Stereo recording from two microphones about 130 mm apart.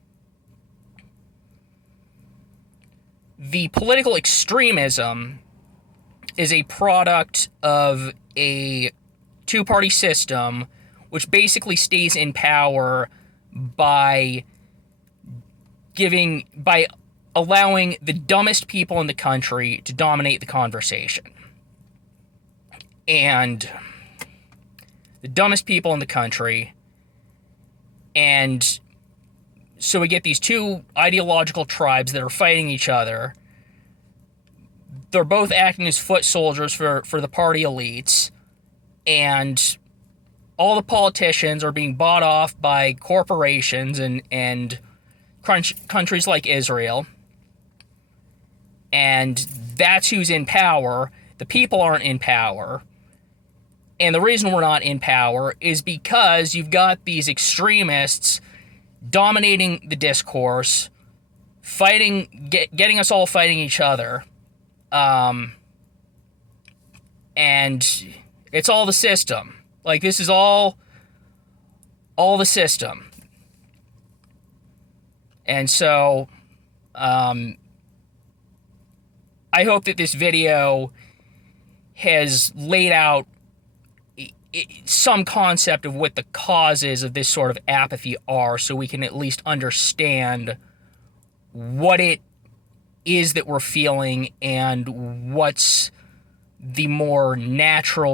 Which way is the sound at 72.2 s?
40° right (ahead or behind).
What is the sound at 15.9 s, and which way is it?
Speech, 40° right (ahead or behind).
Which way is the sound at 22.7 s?
35° right (ahead or behind).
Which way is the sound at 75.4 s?
35° right (ahead or behind).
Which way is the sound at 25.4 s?
35° right (ahead or behind).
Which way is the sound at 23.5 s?
40° right (ahead or behind).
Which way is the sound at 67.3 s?
30° right (ahead or behind).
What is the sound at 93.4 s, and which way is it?
Speech, 35° right (ahead or behind).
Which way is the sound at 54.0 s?
35° right (ahead or behind).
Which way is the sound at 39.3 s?
35° right (ahead or behind).